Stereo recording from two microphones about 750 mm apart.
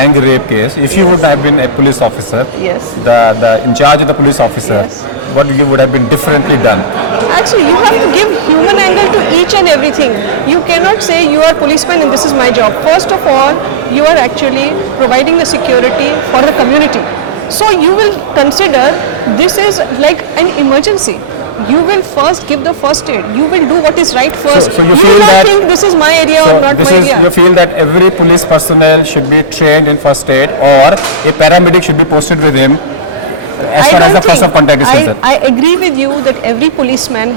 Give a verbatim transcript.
gang rape case, if you would have been a police officer, yes, the, the in charge of the police officer, yes, what you would have been differently done? Actually, you have to give human angle to each and everything. You cannot say you are a policeman and this is my job. First of all, you are actually providing the security for the community. So you will consider this is like an emergency. You will first give the first aid. You will do what is right first. So, so you, you feel will not think this is my area so or not this my is, area. You feel that every police personnel should be trained in first aid, or a paramedic should be posted with him as I far as the first of contact is concerned. I, I agree with you that every policeman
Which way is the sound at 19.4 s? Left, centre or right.
Right.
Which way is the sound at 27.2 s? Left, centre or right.
Left.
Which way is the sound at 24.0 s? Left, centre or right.
Right.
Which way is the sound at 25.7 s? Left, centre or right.
Right.